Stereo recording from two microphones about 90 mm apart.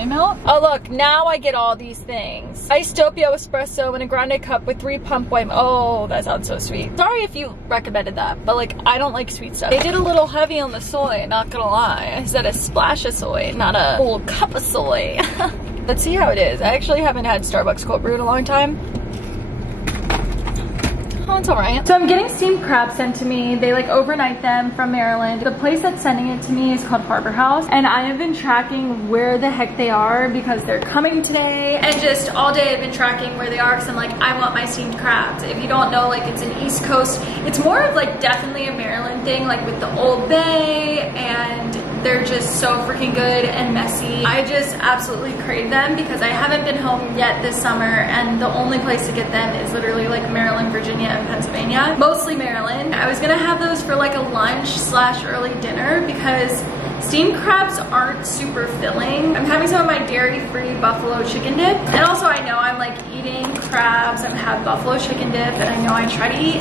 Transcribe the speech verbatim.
Milk. Oh look, now I get all these things. Iced Doppio espresso in a grande cup with three pump wine. Oh, that sounds so sweet. Sorry if you recommended that, but like I don't like sweet stuff. They did a little heavy on the soy, not gonna lie. I said a splash of soy, not a whole cup of soy. Let's see how it is. I actually haven't had Starbucks cold brew in a long time. Oh, it's alright. So I'm getting steamed crabs sent to me. They like overnight them from Maryland. The place that's sending it to me is called Harbor House, and I have been tracking where the heck they are because they're coming today, and just all day I've been tracking where they are because I'm like, I want my steamed crabs. If you don't know, like it's an East Coast, it's more of like definitely a Maryland thing, like with the Old Bay, and they're just so freaking good and messy. I just absolutely crave them because I haven't been home yet this summer, and the only place to get them is literally like Maryland, Virginia, and Pennsylvania. Mostly Maryland. I was gonna have those for like a lunch slash early dinner because steamed crabs aren't super filling. I'm having some of my dairy-free buffalo chicken dip. And also I know I'm like eating crabs. I've had buffalo chicken dip, and I know I try to eat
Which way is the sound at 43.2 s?
15° left (ahead or behind).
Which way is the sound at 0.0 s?
20° right (ahead or behind).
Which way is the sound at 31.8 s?
10° left (ahead or behind).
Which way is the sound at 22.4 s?
15° left (ahead or behind).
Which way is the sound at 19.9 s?
20° right (ahead or behind).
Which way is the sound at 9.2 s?
20° right (ahead or behind).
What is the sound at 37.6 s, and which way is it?
A woman's voice, 10° left (ahead or behind).